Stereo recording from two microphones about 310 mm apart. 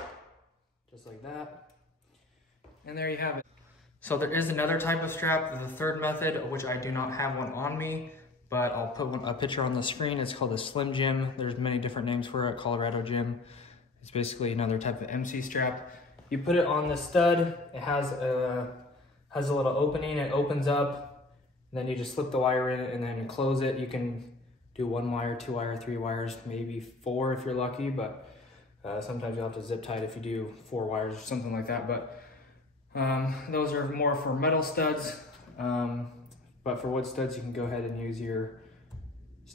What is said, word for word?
just like that. And there you have it. So there is another type of strap, the third method, which I do not have one on me, but I'll put one, a picture on the screen. It's called the Slim Jim. There's many different names for it, Colorado Jim. It's basically another type of M C strap. You put it on the stud, it has a, has a little opening, it opens up, and then you just slip the wire in and then close it. You can do one wire, two wire, three wires, maybe four if you're lucky, but uh, sometimes you'll have to zip tie it if you do four wires or something like that. But Um, those are more for metal studs, um, but for wood studs you can go ahead and use your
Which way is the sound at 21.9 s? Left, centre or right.
Centre.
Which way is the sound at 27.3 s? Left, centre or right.
Centre.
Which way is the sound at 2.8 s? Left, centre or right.
Left.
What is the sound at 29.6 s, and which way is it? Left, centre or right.
Speech, centre.